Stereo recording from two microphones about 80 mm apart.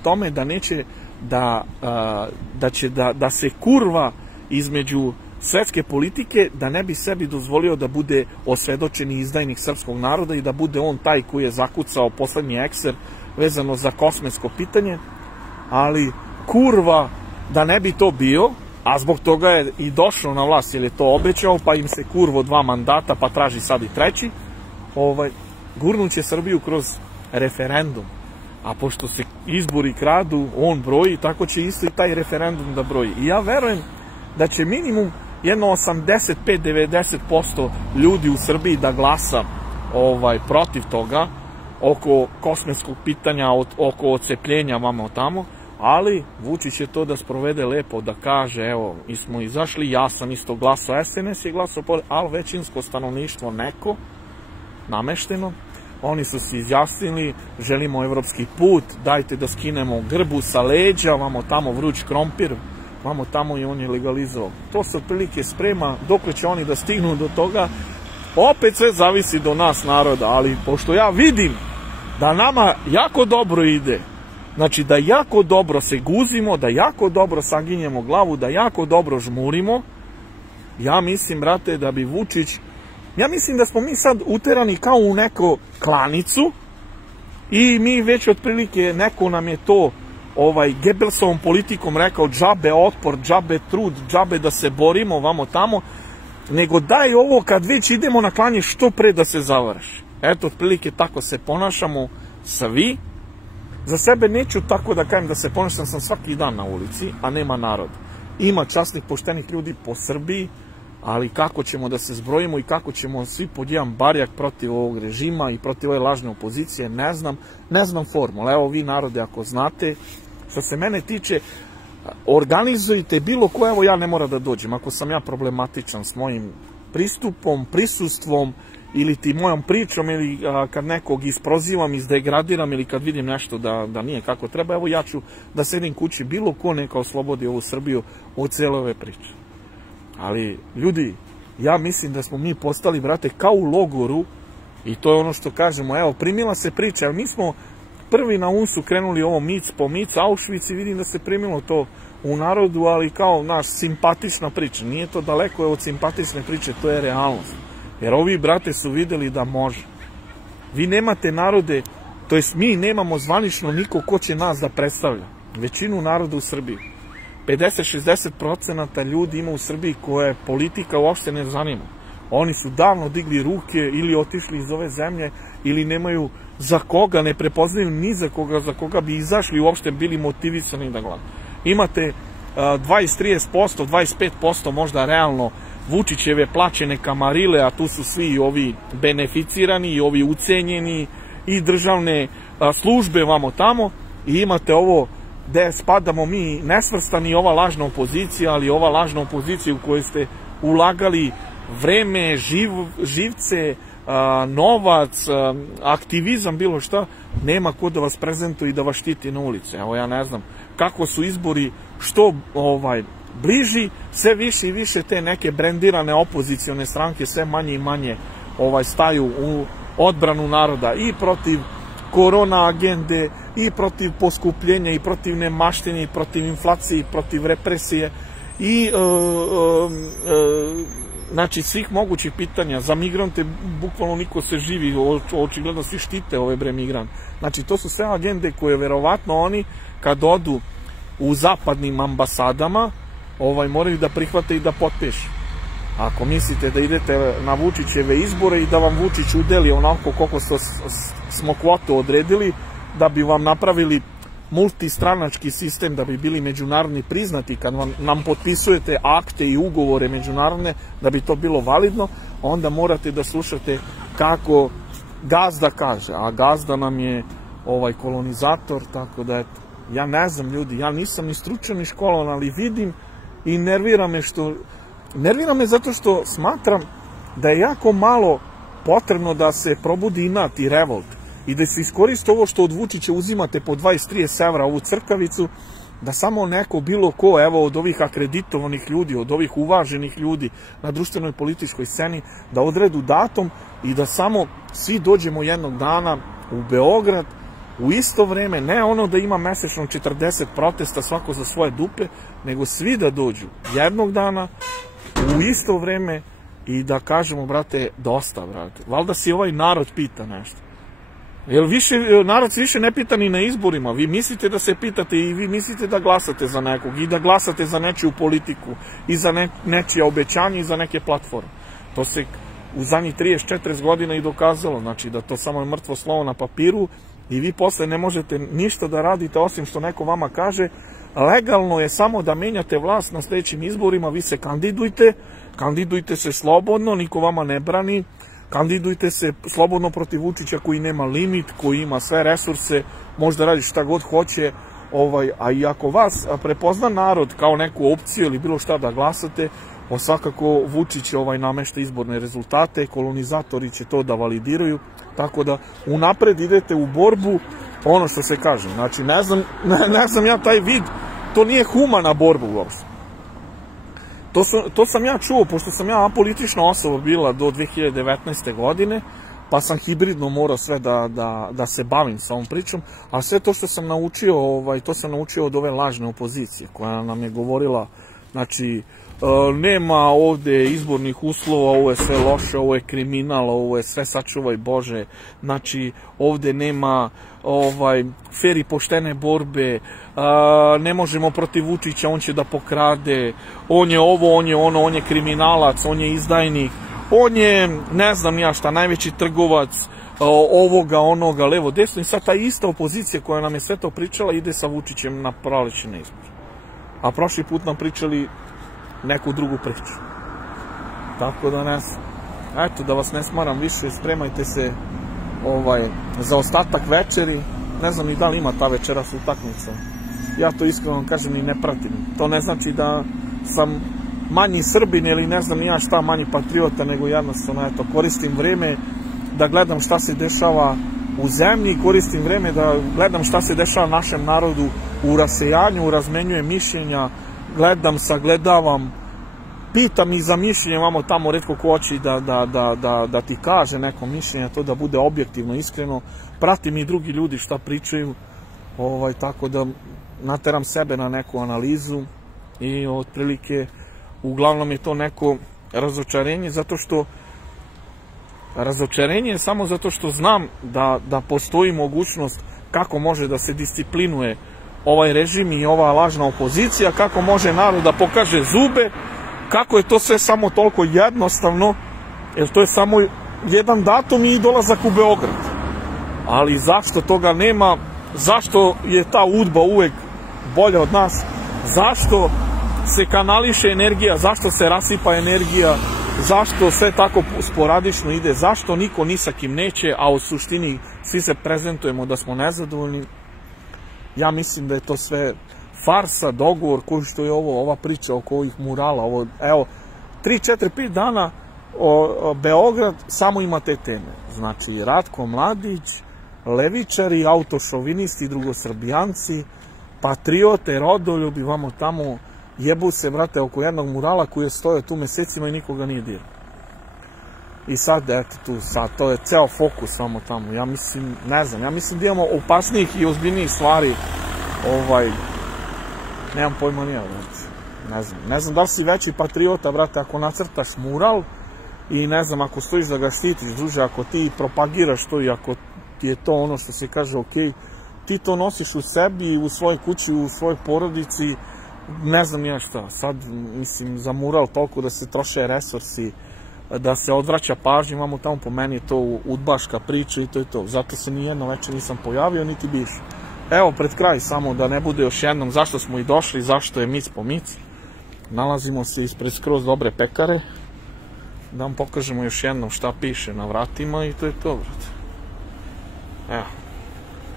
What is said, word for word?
tome da neće da, da će da, da se kurva između svetske politike, da ne bi sebi dozvolio da bude osvedočeni izdajnik srpskog naroda i da bude on taj koji je zakucao poslednji ekser vezano za kosmetsko pitanje, ali kurva da ne bi to bio, a zbog toga je i došao na vlast jer je to obećao, pa im se kurvo dva mandata, pa traži sad i treći, ovaj, gurnuće Srbiju kroz referendum. A pošto se izbori kradu, on broji, tako će isto i taj referendum da broji. I ja verujem da će minimum jedno osamdeset pet do devedeset posto ljudi u Srbiji da glasa ovaj, protiv toga, oko kosmetskog pitanja, oko ocepljenja vamo tamo, ali Vučić je to da sprovede lepo, da kaže, evo, mi smo izašli, ja sam isto glasao, S N S je glasao, ali većinsko stanovništvo neko, namešteno, oni su se izjasnili, želimo evropski put, dajte da skinemo grbu sa leđa, vamo tamo vruć krompir, vamo tamo i on je legalizovao. To se otprilike sprema, dok će oni da stignu do toga, opet sve zavisi do nas naroda, ali pošto ja vidim da nama jako dobro ide, znači da jako dobro se guzimo, da jako dobro saginjemo glavu, da jako dobro žmurimo, ja mislim, brate, da bi Vučić, ja mislim da smo mi sad uterani kao u neku klanicu i mi već otprilike, neko nam je to ovaj Gebelsovom politikom rekao, džabe otpor, džabe trud, džabe da se borimo vamo tamo, nego daj ovo kad već idemo na klanje što pre da se završi. Eto, otprilike tako se ponašamo svi. Za sebe neću tako da kažem da se ponašam, sam svaki dan na ulici, a nema narod. Ima časnih, poštenih ljudi po Srbiji, ali kako ćemo da se zbrojimo i kako ćemo svi pod jedan barjak protiv ovog režima i protiv ove lažne opozicije, ne znam, ne znam formula. Evo vi narode ako znate, što se mene tiče, organizujte bilo ko, evo ja ne moram da dođem, ako sam ja problematičan s mojim pristupom, prisustvom ili ti mojom pričom ili kad nekog isprozivam, izdegradiram ili kad vidim nešto da, da nije kako treba, evo ja ću da sedim kući, bilo ko neka oslobodi ovu Srbiju od cele ove priče. Ali, ljudi, ja mislim da smo mi postali, brate, kao u logoru i to je ono što kažemo, evo, primila se priča, mi smo prvi na unsu krenuli ovo mic po mic, Auschwitz i vidim da se primilo to u narodu, ali kao naš simpatična priča, nije to daleko od simpatične priče, to je realnost. Jer ovi, brate, su videli da može. Vi nemate narode, to jest mi nemamo zvanično niko ko će nas da predstavlja. Većinu naroda u Srbiji. pedeset do šezdeset procenata ljudi ima u Srbiji koje politika uopšte ne zanima. Oni su davno digli ruke ili otišli iz ove zemlje ili nemaju za koga, ne prepoznaju ni za koga, za koga bi izašli i uopšte bili motivisani da gledaju. Imate dvadeset do trideset posto, dvadeset pet posto možda realno Vučićeve plaćene kamarile, a tu su svi ovi beneficirani i ovi ucenjeni i državne službe vamo tamo i imate ovo gde spadamo mi nesvrstani, ova lažna opozicija, ali ova lažna opozicija u kojoj ste ulagali vreme, živ, živce, a, novac, a, aktivizam, bilo šta, nema ko da vas prezentuje i da vas štiti na ulici. Evo ja ne znam kako su izbori što ovaj bliži, sve više i više te neke brendirane opozicione stranke sve manje i manje ovaj staju u odbranu naroda i protiv korona agende i protiv poskupljenja i protiv nemaštenja i protiv inflacije i protiv represije i e, e, e, znači svih mogućih pitanja. Za migrante bukvalno niko se živi, očigledno svi štite ove bre migrante. Znači to su sve agende koje verovatno oni kad odu u zapadnim ambasadama ovaj moraju da prihvate i da potpišu. Ako mislite da idete na Vučićeve izbore i da vam Vučić udeli onako koliko smo kvotu odredili, da bi vam napravili multistranački sistem, da bi bili međunarodni priznati, kad vam, nam potpisujete akte i ugovore međunarodne, da bi to bilo validno, onda morate da slušate kako gazda kaže, a gazda nam je ovaj kolonizator, tako da eto, ja ne znam ljudi, ja nisam ni stručan ni školovan, ali vidim i nervira me što, nervira me zato što smatram da je jako malo potrebno da se probudi inat i revolt i da se iskoriste ovo što od Vučića uzimate po dvadeset do trideset evra ovu crkavicu, da samo neko bilo ko, evo od ovih akreditovanih ljudi, od ovih uvaženih ljudi na društvenoj političkoj sceni, da odredu datum i da samo svi dođemo jednog dana u Beograd U isto vreme, ne ono da ima mesečno četrdeset protesta svako za svoje dupe, nego svi da dođu jednog dana, u isto vreme i da kažemo, brate, dosta, brate. Valjda si ovaj narod pita nešto. Jer više, narod se više ne pita ni na izborima. Vi mislite da se pitate i vi mislite da glasate za nekog i da glasate za nečiju politiku i za ne, nečije obećanje i za neke platforme. To se u zadnjih trideset četrdeset godina i dokazalo, znači da to samo je mrtvo slovo na papiru i vi posle ne možete ništa da radite osim što neko vama kaže. Legalno je samo da menjate vlast na sljedećim izborima, vi se kandidujte, kandidujte se slobodno, niko vama ne brani, kandidujte se slobodno protiv Vučića koji nema limit, koji ima sve resurse, može da radi šta god hoće, ovaj, a i ako vas prepozna narod kao neku opciju ili bilo šta da glasate, o svakako Vučić ovaj, namešta izborne rezultate, kolonizatori će to da validiraju, tako da unapred idete u borbu, ono što se kaže, znači ne znam, ne, ne znam ja taj vid, to nije humana borba uopšte. To, su, to sam ja čuo, pošto sam ja apolitična osoba bila do dve hiljade devetnaeste. godine, pa sam hibridno morao sve da, da, da se bavim sa ovom pričom, a sve to što sam naučio, ovaj, to sam naučio od ove lažne opozicije, koja nam je govorila, znači, nema ovde izbornih uslova, ovo je sve loše, ovo je kriminal, ovo je sve sačuvaj Bože, znači ovde nema ovaj, fer i poštene borbe, ne možemo protiv Vučića, on će da pokrade, on je ovo, on je ono, on je kriminalac, on je izdajnik, on je, ne znam ja šta, najveći trgovac ovoga, onoga, levo, desno, i sad ta ista opozicija koja nam je sve to pričala ide sa Vučićem na prolećne izbore. A prošli put nam pričali neku drugu priču. Tako da ne znam. Eto, da vas ne smaram više, spremajte se ovaj, za ostatak večeri. Ne znam ni da li ima ta večeras utakmica. Ja to iskreno kažem ni ne pratim. To ne znači da sam manji Srbin ili ne znam ni ja šta manji patriota, nego jednostavno eto, koristim vreme da gledam šta se dešava u zemlji, koristim vreme da gledam šta se dešava našem narodu u rasejanju, razmenjujem mišljenja, gledam, sagledavam, pitam i za mišljenje, vamo tamo retko ko hoće da, da, da, da, da ti kaže neko mišljenje, to da bude objektivno, iskreno, pratim i drugi ljudi šta pričaju, ovaj, tako da nateram sebe na neku analizu i otprilike uglavnom je to neko razočarenje, zato što razočarenje je samo zato što znam da, da postoji mogućnost kako može da se disciplinuje ovaj režim i ova lažna opozicija, kako može narod da pokaže zube, kako je to sve samo toliko jednostavno, jer to je samo jedan datum i dolazak u Beograd. Ali zašto toga nema, zašto je ta udba uvek bolja od nas, zašto se kanališe energija, zašto se rasipa energija, zašto sve tako sporadično ide, zašto niko ni sa kim neće, a u suštini svi se prezentujemo da smo nezadovoljni. Ja mislim da je to sve farsa, dogovor, koji što je ovo, ova priča oko ovih murala, ovo, evo, tri, četiri, pet dana o, o, Beograd samo ima te teme. Znači, Ratko Mladić, levičari, autošovinisti, drugosrbijanci, patriote, rodoljubi, vamo tamo, jebu se, brate, oko jednog murala koji je stojao tu mesecima i nikoga nije dirao. I sad, eto tu, sad, to je ceo fokus samo tamo. Ja mislim, ne znam, ja mislim da imamo opasnijih i ozbiljnijih stvari, ovaj, nemam pojma nija, brate, ne znam. Ne znam da li si veći patriota, brate, ako nacrtaš mural i ne znam, ako stojiš da ga štitiš, druže, ako ti propagiraš to i ako ti je to ono što se kaže, okej, ti to nosiš u sebi, u svojoj kući, u svojoj porodici, ne znam ja šta, sad, mislim, za mural toliko da se troše resursi, da se odvraća pažnje, imamo tamo, po meni je to udbaška priča i to je to. Zato se nijedno večer nisam pojavio, niti biš. Evo, pred kraj samo da ne bude još jednom zašto smo i došli, zašto je mic po mic. Nalazimo se ispred skroz dobre pekare. Da vam pokažemo još jednom šta piše na vratima i to je to, brate. Evo.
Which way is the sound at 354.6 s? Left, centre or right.
Left.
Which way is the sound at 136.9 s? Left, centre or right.
Left.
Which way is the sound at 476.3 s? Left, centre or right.
Left.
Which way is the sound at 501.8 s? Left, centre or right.
Left.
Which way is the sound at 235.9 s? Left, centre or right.
Left.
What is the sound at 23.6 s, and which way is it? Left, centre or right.
Speech, left.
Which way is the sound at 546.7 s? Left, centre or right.
Left.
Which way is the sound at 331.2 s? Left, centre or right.
Left.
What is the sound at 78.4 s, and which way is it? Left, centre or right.
Speech, left.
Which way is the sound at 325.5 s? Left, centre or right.
Left.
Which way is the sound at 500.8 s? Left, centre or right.
Left.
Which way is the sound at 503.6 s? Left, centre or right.
Left.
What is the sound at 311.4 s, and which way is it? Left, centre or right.
Speech, left.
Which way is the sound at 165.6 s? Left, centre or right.
Left.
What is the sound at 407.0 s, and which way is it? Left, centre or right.
Speech, left.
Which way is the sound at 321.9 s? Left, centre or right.
Left.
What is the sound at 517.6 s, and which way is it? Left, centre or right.
Speech, left.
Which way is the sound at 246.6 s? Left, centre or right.
Left.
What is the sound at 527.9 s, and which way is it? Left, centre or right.
Speech, left.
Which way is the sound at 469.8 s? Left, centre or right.
Centre.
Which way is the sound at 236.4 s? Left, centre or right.
Left.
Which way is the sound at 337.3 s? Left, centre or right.
Left.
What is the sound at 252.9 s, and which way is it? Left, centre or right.
Speech, left.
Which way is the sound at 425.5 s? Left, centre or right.
Left.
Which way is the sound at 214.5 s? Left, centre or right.
Left.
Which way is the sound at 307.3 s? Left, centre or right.
Left.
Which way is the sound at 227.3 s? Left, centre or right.
Left.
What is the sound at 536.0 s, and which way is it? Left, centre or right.
Speech, left.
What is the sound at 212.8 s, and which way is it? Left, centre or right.
Mantra, left.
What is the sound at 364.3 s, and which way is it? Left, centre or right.
Speech, left.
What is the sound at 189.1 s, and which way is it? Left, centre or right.
Speech, left.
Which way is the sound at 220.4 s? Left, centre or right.
Left.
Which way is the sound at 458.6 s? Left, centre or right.
Left.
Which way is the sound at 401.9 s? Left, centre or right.
Left.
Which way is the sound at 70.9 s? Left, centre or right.
Left.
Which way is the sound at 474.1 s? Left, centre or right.
Left.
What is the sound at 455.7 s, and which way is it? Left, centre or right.
Speech, left.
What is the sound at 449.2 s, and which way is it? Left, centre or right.
Speech, left.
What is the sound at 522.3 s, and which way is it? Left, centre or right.
Speech, left.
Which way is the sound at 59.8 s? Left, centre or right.
Left.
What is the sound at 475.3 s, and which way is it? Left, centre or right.
Vehicle, right.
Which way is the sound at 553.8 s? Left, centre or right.
Left.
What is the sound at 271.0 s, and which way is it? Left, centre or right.
A man's voice, left.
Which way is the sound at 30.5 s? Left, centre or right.
Left.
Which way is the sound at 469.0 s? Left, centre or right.
Centre.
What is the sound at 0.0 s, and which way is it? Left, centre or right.
Speech, left.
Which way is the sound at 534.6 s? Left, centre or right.
Left.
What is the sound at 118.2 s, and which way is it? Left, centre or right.
Speech, left.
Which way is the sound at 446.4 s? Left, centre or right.
Left.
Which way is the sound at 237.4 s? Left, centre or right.
Left.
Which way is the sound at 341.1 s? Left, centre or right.
Left.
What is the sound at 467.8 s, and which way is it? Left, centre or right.
Speech, centre.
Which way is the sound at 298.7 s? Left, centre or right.
Left.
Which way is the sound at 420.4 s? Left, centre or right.
Left.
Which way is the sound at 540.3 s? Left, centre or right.
Left.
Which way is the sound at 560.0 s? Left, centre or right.
Left.